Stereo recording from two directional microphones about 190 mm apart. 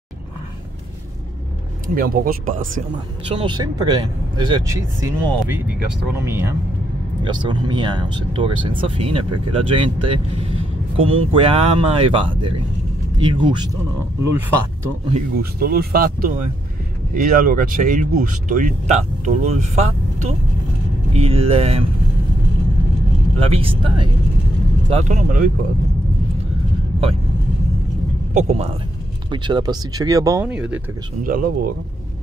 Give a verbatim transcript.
Abbiamo poco spazio, ma sono sempre esercizi nuovi di gastronomia. Gastronomia è un settore senza fine perché la gente comunque ama evadere il gusto, no? L'olfatto, il gusto, l'olfatto e allora c'è il gusto, il tatto, l'olfatto, il la vista e l'altro non me lo ricordo. Vabbè, poco male. Qui c'è la pasticceria Boni, vedete che sono già al lavoro.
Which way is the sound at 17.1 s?
45° right (ahead or behind).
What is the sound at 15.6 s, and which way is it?
Speech, 55° right (ahead or behind).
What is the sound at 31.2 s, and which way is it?
Speech, 45° right (ahead or behind).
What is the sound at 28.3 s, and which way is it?
Speech, 35° right (ahead or behind).